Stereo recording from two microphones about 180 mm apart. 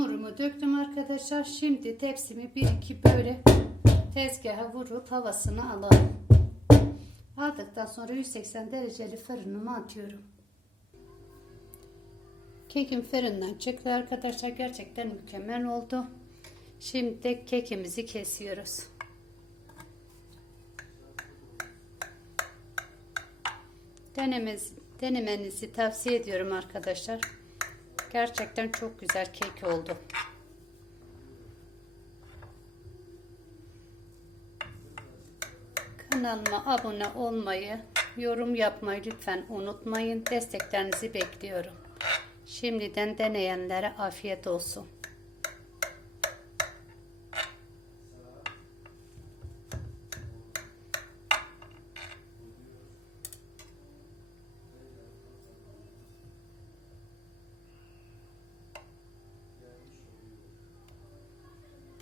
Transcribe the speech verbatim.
Hamurumu döktüm arkadaşlar. Şimdi tepsimi bir iki böyle tezgaha vurup havasını alalım. Aldıktan sonra yüz seksen dereceli fırınıma atıyorum. Kekim fırından çıktı arkadaşlar. Gerçekten mükemmel oldu. Şimdi kekimizi kesiyoruz. Denemenizi, denemenizi tavsiye ediyorum arkadaşlar. Gerçekten çok güzel kek oldu. Kanalıma abone olmayı, yorum yapmayı lütfen unutmayın. Desteklerinizi bekliyorum. Şimdiden deneyenlere afiyet olsun.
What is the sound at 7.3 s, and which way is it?
Speech, 25° right (ahead or behind).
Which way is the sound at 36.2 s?
10° right (ahead or behind).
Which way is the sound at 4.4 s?
30° right (ahead or behind).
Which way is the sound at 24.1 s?
Centre (ahead or behind).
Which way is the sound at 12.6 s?
25° left (ahead or behind).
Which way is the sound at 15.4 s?
Centre (ahead or behind).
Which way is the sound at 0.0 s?
25° right (ahead or behind).